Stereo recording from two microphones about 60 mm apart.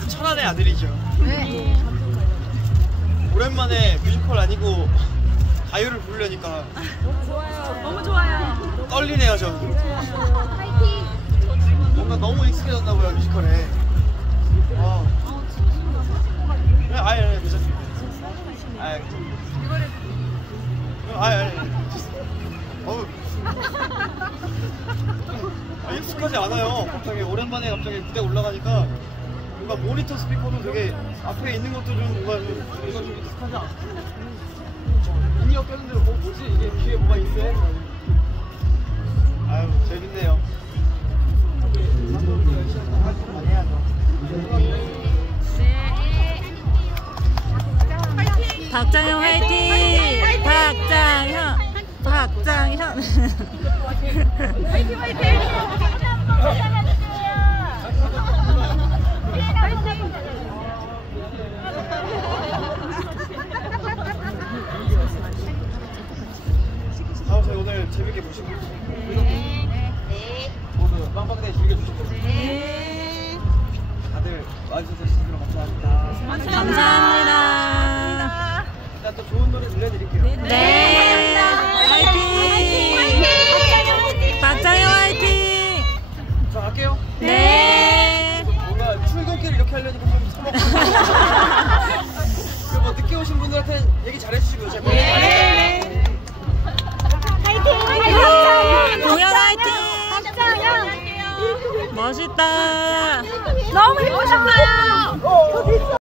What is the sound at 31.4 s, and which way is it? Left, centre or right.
A man's voice, centre.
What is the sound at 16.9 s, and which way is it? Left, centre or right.
Speech, centre.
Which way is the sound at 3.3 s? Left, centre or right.
Centre.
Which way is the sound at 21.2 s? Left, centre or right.
Centre.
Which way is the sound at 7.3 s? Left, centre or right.
Right.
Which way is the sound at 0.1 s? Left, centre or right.
Centre.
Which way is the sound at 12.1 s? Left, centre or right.
Centre.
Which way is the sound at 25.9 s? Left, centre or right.
Left.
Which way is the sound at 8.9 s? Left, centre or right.
Centre.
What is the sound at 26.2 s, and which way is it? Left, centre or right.
A man's voice, left.